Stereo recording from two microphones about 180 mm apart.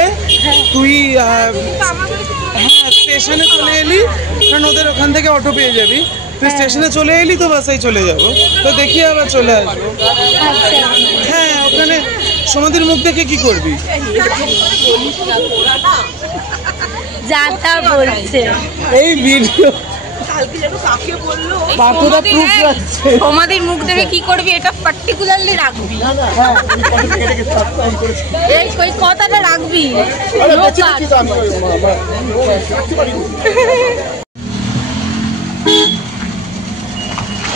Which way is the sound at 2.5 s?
30° right (ahead or behind).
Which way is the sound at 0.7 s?
35° right (ahead or behind).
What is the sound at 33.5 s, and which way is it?
Speech, 10° right (ahead or behind).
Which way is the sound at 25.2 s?
20° right (ahead or behind).